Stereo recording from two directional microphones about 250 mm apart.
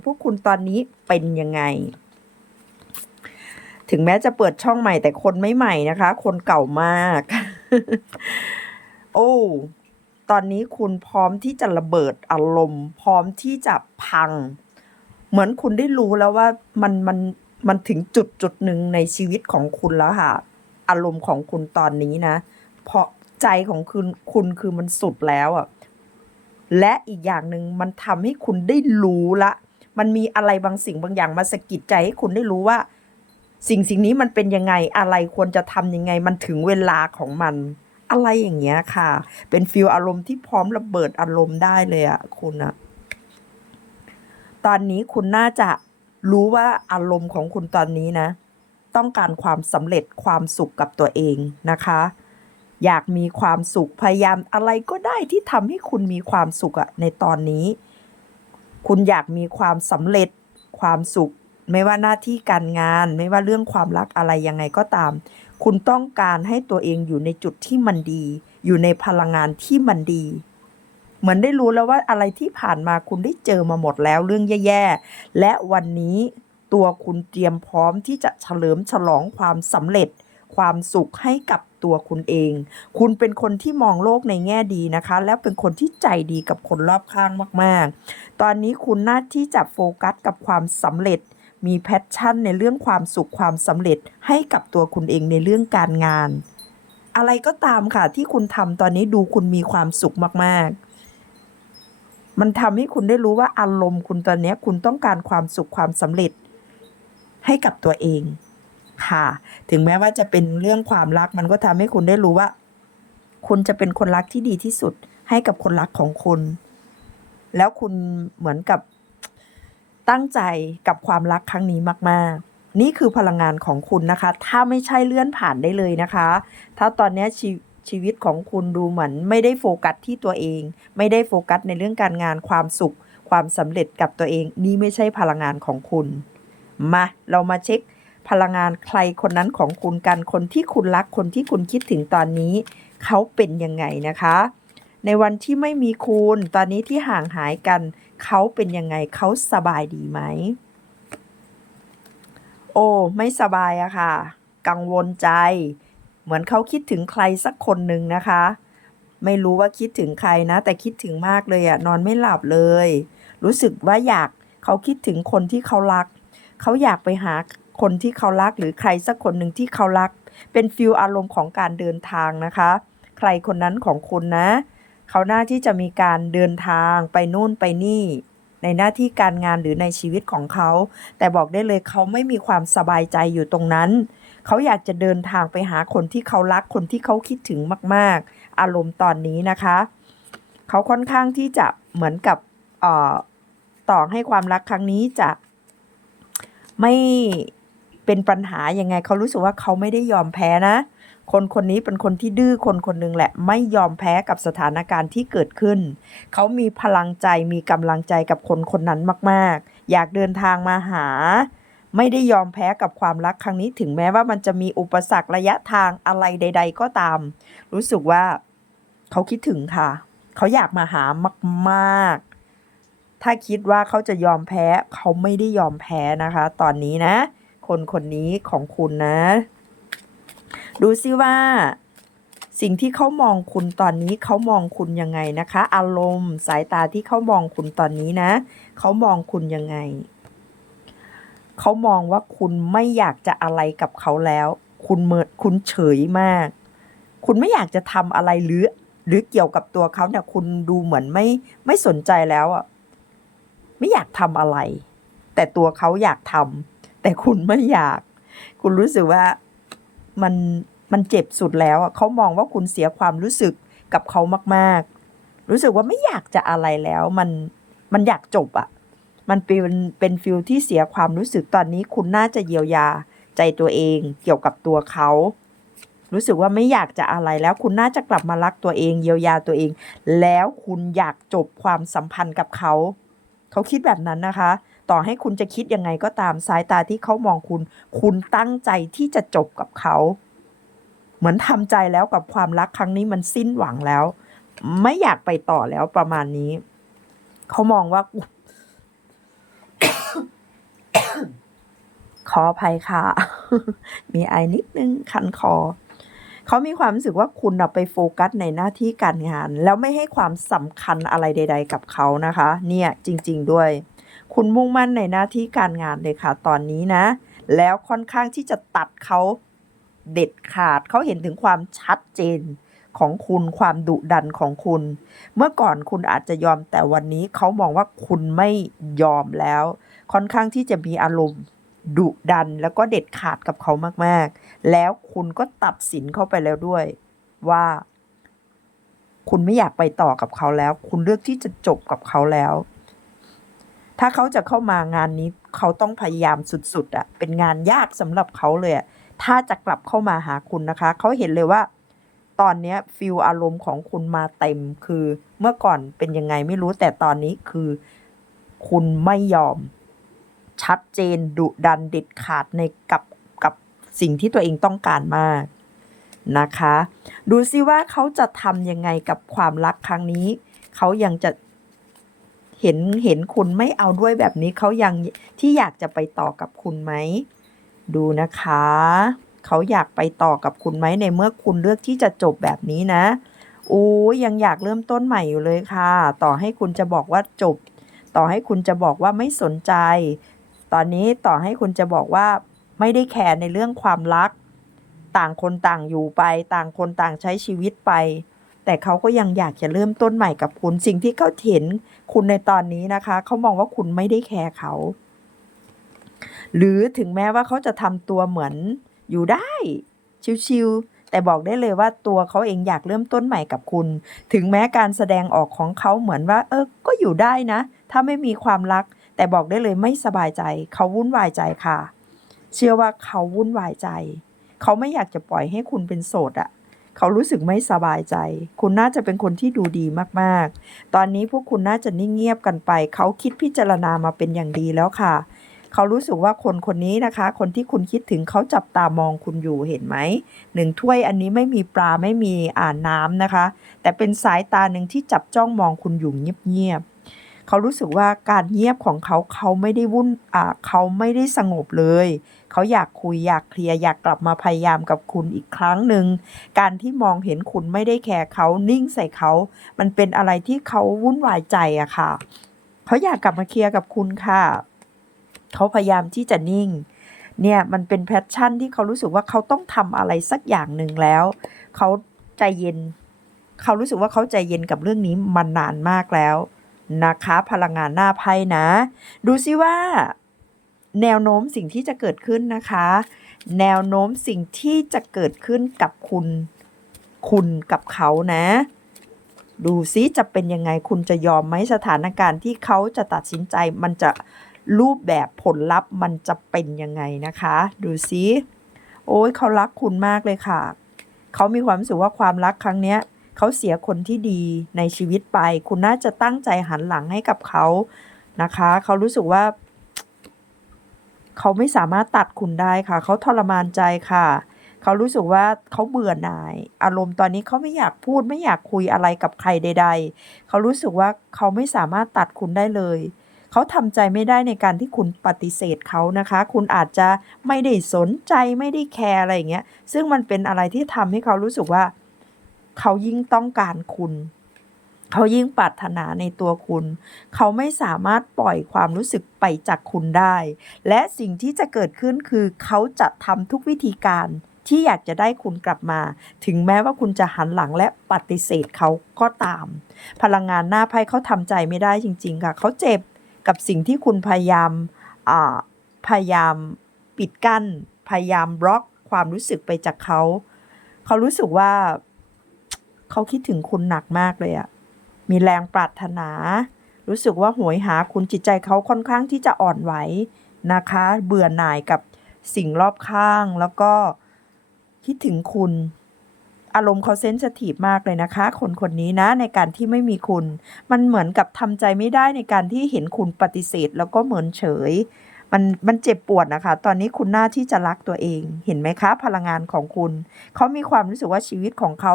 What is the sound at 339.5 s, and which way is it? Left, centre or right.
Speech, centre.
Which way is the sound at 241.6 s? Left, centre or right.
Centre.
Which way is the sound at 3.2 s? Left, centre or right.
Centre.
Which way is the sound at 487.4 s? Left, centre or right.
Centre.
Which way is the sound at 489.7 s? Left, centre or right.
Centre.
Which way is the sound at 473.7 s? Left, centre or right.
Centre.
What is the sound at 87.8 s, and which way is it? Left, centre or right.
A woman's voice, centre.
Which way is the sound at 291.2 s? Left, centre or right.
Centre.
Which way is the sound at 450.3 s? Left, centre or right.
Centre.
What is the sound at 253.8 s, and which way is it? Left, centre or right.
Speech, centre.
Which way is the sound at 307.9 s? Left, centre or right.
Centre.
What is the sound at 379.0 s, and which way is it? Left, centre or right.
Speech, centre.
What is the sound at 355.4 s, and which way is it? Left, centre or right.
A woman's voice, centre.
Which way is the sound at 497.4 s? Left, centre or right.
Centre.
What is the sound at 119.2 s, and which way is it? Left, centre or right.
Tick-tock, centre.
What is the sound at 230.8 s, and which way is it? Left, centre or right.
Speech, centre.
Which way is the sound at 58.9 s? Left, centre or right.
Centre.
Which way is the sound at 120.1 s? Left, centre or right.
Centre.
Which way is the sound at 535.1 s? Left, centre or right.
Centre.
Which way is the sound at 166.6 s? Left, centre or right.
Centre.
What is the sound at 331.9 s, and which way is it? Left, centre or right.
A woman's voice, centre.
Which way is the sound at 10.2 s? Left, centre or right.
Centre.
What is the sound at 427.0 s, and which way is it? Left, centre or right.
Speech, centre.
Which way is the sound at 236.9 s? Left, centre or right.
Centre.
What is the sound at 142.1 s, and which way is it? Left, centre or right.
Speech, centre.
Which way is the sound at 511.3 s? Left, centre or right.
Centre.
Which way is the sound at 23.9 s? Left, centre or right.
Centre.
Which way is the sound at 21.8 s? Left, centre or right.
Centre.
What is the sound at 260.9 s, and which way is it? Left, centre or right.
A woman's voice, centre.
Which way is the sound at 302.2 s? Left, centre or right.
Centre.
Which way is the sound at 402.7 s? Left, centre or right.
Centre.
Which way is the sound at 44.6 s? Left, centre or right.
Centre.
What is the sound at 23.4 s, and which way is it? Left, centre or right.
A woman's voice, centre.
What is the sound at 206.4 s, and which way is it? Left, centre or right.
A woman's voice, centre.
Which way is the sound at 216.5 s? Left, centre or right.
Centre.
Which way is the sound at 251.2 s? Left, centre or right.
Centre.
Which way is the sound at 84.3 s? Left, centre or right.
Centre.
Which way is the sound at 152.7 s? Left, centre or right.
Centre.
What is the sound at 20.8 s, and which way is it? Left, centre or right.
Speech, centre.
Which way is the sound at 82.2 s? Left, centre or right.
Centre.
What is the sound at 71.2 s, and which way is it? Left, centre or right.
A woman's voice, centre.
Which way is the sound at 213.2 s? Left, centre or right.
Centre.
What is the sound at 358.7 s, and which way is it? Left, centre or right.
A woman's voice, centre.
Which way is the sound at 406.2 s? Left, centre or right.
Centre.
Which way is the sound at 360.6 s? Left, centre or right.
Centre.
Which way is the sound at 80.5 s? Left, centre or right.
Centre.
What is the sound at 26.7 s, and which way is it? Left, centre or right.
A woman's voice, centre.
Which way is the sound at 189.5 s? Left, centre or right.
Centre.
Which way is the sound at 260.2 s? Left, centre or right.
Centre.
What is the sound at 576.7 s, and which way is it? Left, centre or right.
A woman's voice, centre.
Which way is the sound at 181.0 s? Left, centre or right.
Centre.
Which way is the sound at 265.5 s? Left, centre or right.
Centre.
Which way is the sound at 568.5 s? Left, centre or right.
Centre.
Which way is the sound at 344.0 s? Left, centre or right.
Centre.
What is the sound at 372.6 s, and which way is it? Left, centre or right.
A woman's voice, centre.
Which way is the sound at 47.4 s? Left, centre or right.
Centre.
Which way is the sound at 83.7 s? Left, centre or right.
Left.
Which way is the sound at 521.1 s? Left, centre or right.
Centre.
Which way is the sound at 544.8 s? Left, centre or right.
Centre.